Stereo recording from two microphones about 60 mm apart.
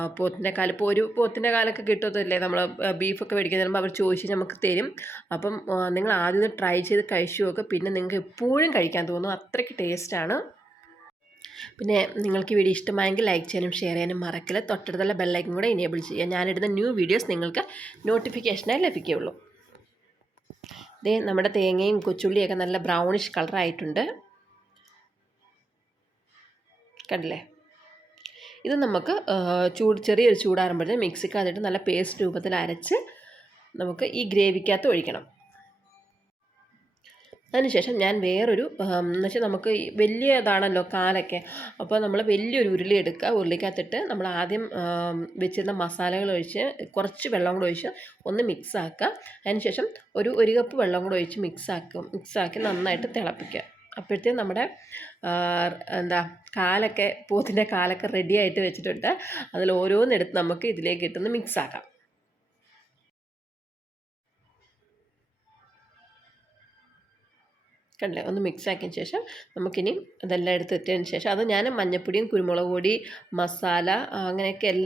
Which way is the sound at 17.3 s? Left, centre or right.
Centre.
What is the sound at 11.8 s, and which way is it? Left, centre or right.
A woman's voice, centre.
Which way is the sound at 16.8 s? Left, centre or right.
Centre.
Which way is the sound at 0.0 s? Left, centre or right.
Left.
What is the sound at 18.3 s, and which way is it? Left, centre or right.
A woman's voice, centre.